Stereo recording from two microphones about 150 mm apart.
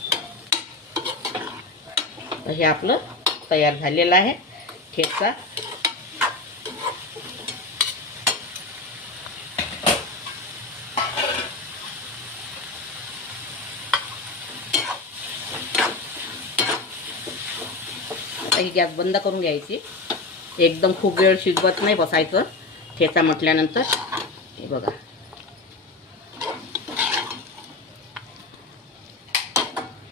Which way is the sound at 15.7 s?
5° right (ahead or behind).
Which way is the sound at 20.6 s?
90° left.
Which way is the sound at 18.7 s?
90° left.